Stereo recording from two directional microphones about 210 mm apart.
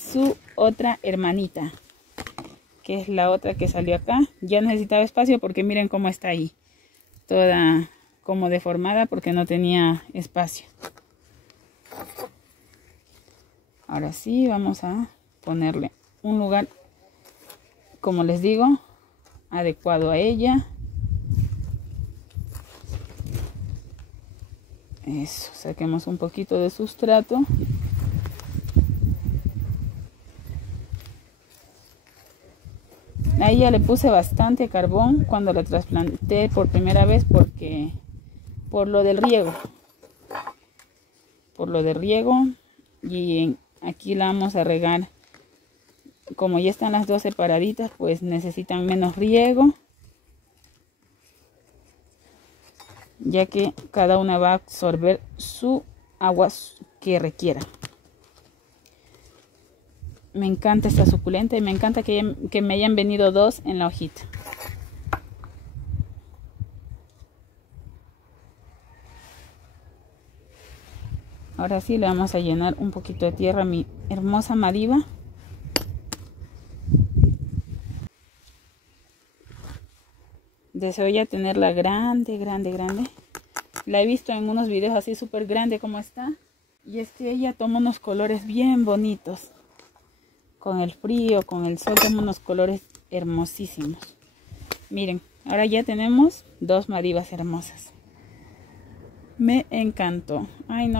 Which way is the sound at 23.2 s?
30° left (ahead or behind).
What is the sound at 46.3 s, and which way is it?
Speech, 35° left (ahead or behind).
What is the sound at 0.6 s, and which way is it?
Speech, 35° left (ahead or behind).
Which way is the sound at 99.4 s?
35° left (ahead or behind).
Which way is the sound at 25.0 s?
35° left (ahead or behind).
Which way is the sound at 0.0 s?
35° left (ahead or behind).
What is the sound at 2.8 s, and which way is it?
Speech, 30° left (ahead or behind).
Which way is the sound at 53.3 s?
35° left (ahead or behind).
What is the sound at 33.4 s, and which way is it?
Speech, 35° left (ahead or behind).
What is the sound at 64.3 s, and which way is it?
Speech, 15° left (ahead or behind).